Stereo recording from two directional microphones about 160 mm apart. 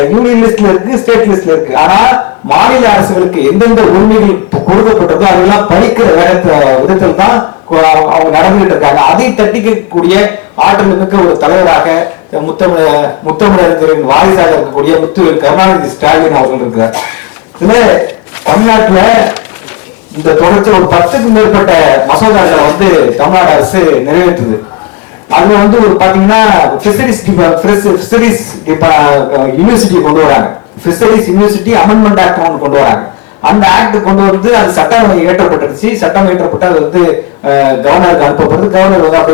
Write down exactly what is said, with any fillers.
Union லிஸ்ட்ல இருக்கு, state லிஸ்ட்ல இருக்கு. ஆனா மாநில அரசுகளுக்கு எந்தெந்த உரிமைகள் கொடுக்கப்பட்டதோ அதெல்லாம் படிக்கிற விதத்தில் தான் அவங்க நடந்துகிட்டு இருக்காங்க. அதை தட்டிக்கக்கூடிய ஆற்றல் மிக்க ஒரு தலைவராக முத்தமிழ முத்தமிழறிஞரின் வாரிசாக இருக்கக்கூடிய முத்துவேல் கருணாநிதி ஸ்டாலின் அவர்கள் இருக்கிறார். இதுல தமிழ்நாட்டுல இந்த தொடர்ச்சி ஒரு பத்துக்கும் மேற்பட்ட மசோதாக்களை வந்து தமிழ்நாடு அரசு நிறைவேற்றுது. அதுல வந்து ஒரு பாத்தீங்கன்னா பிஷரிஸ் பிஷரிஸ் யூனிவர்சிட்டி கொண்டு வராங்க. பிஷரிஸ் யூனிவர்சிட்டி அமெண்ட்மெண்ட் ஆக்ட் ஒன்று கொண்டு வராங்க. அந்த ஆக்ட் கொண்டு வந்து அது சட்டம் இயற்றப்பட்டுருச்சு. சட்டம் இயற்றப்பட்டு அது வந்து கவர்னருக்கு அனுப்பப்படுது. கவர்னர் வந்து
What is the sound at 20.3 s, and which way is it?
A man's voice, 25° left (ahead or behind).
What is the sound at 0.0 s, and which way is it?
A man's voice, 15° left (ahead or behind).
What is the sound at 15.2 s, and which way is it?
A man's voice, 15° left (ahead or behind).